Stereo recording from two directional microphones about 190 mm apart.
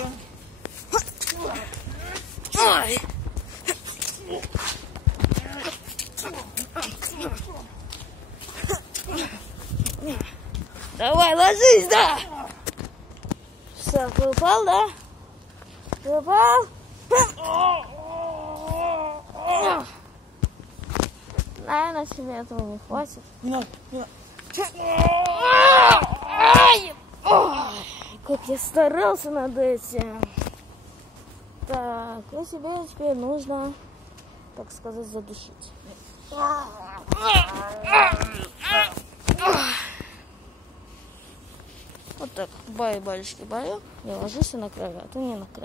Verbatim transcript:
Давай, ложись, да! Все, ты упал, да? Ты упал? Наверное, тебе этого не хватит. Нет, нет. Ой, как я старался над этим. Так, ну тебе теперь нужно, так сказать, задушить. Вот так, бай, бальчики, баю, я ложусь на кровать, а ты не на кровать.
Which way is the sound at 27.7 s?
15° right (ahead or behind).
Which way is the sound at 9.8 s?
Centre (ahead or behind).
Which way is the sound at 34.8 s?
25° right (ahead or behind).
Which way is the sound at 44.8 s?
10° right (ahead or behind).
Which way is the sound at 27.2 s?
35° right (ahead or behind).